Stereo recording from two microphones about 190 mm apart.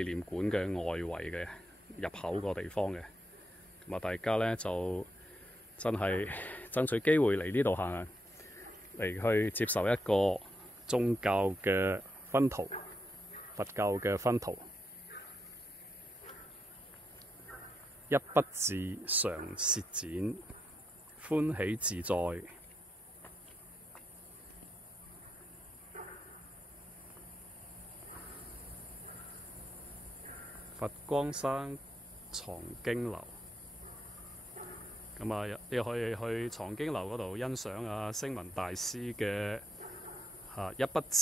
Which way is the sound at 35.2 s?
Centre (ahead or behind).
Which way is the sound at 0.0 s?
5° left (ahead or behind).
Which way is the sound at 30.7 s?
5° right (ahead or behind).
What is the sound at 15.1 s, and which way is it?
Fowl, 60° left (ahead or behind).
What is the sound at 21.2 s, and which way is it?
Speech, 5° right (ahead or behind).